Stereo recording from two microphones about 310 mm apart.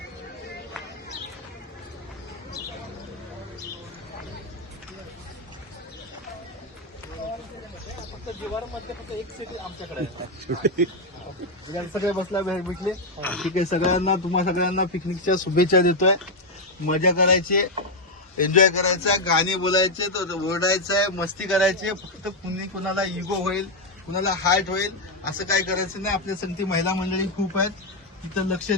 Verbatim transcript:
फक्त जिवारमध्ये फक्त एक सीट आमच्याकडे आहे. सगळे बसला भेटले. ठीक आहे, सगळ्यांना तुम्हा सगळ्यांना पिकनिकच्या शुभेच्छा देतोय. मजा करायची, एन्जॉय करायचं, गाणी बोलायचे, तर ओरडायचं आहे, मस्ती करायची. फक्त कुणी कुणाला इगो होईल, कुणाला हार्ट होईल असं काय करायचं नाही. आपल्या संगती महिला मंडळी खूप आहेत, तिथं लक्ष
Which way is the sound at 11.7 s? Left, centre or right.
Centre.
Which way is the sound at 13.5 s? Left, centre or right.
Left.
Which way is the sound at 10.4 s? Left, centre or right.
Right.